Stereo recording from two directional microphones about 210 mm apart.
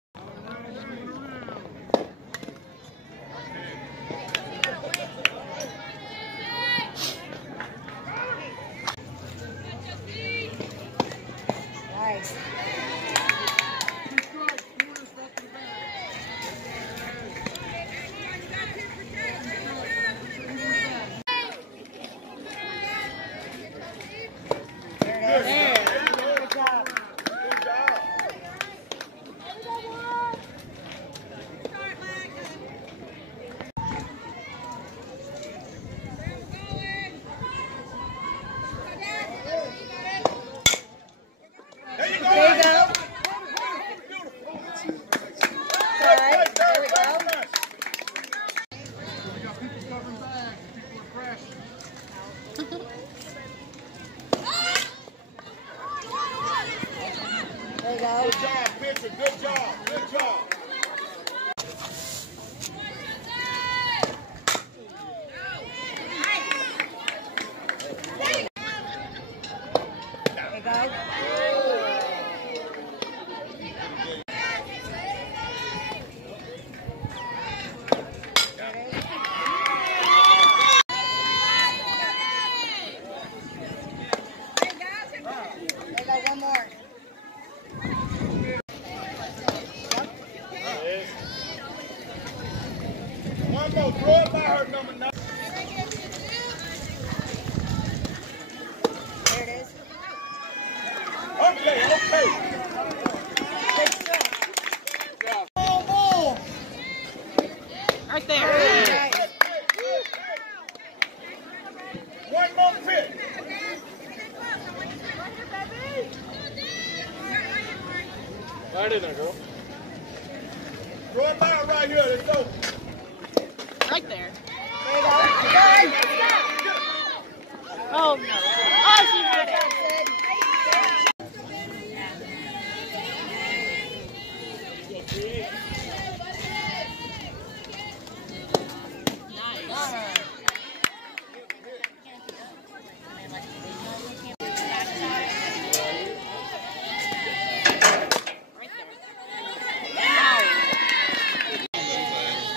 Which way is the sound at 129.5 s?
45° right (ahead or behind).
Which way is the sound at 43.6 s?
50° right (ahead or behind).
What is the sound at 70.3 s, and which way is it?
Chop, 65° left (ahead or behind).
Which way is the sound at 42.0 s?
45° right (ahead or behind).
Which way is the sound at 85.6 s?
45° right (ahead or behind).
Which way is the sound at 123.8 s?
25° left (ahead or behind).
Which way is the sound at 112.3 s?
45° right (ahead or behind).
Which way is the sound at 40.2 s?
15° right (ahead or behind).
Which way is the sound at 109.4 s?
45° right (ahead or behind).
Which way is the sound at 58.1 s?
40° left (ahead or behind).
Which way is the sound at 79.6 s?
40° left (ahead or behind).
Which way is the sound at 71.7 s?
60° left (ahead or behind).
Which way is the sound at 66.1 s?
55° right (ahead or behind).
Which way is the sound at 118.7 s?
30° right (ahead or behind).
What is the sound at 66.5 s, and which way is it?
Run, 40° right (ahead or behind).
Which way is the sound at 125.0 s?
50° right (ahead or behind).